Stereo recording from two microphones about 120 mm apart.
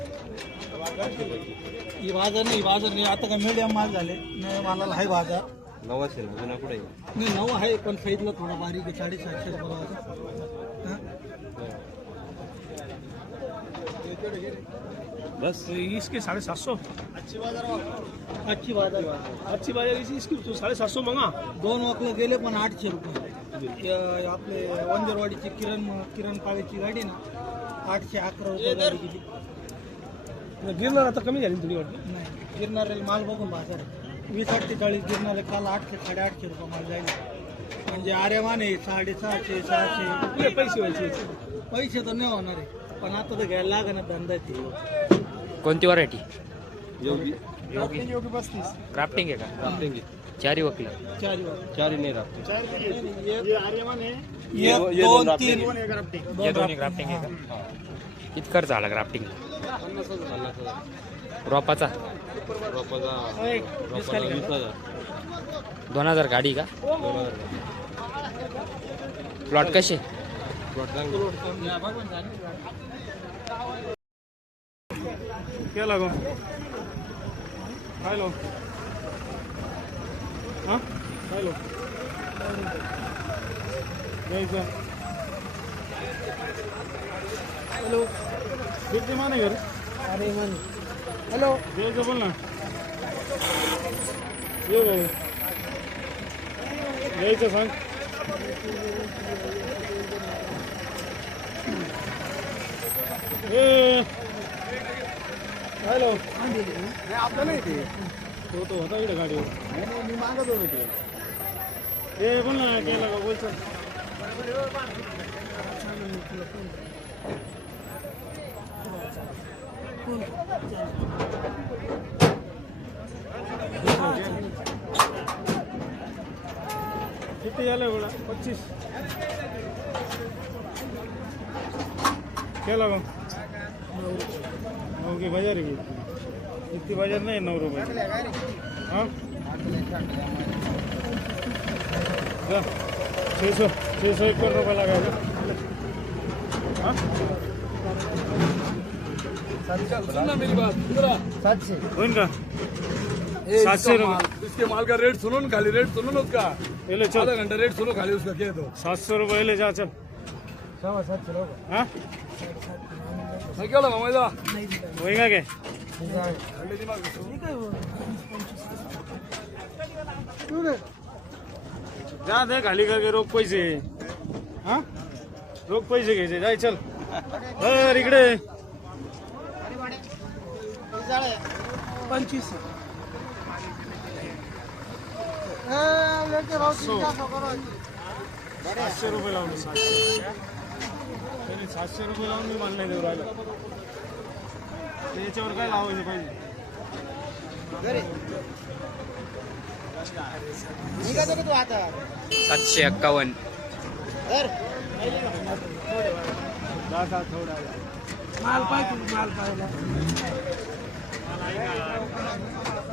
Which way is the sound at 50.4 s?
20° right (ahead or behind).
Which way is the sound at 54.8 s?
5° right (ahead or behind).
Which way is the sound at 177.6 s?
15° left (ahead or behind).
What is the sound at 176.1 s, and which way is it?
A man's voice, centre (ahead or behind).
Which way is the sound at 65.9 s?
40° right (ahead or behind).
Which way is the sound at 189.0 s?
25° left (ahead or behind).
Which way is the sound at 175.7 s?
15° right (ahead or behind).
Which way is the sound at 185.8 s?
45° right (ahead or behind).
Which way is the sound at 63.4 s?
Centre (ahead or behind).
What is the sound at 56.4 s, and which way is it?
A man's voice, centre (ahead or behind).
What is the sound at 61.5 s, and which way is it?
Speech, 45° right (ahead or behind).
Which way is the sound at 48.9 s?
20° right (ahead or behind).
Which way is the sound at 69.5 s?
30° right (ahead or behind).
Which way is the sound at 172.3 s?
25° left (ahead or behind).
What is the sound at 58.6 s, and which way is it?
A man's voice, 15° right (ahead or behind).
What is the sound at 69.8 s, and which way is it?
Speech, 50° right (ahead or behind).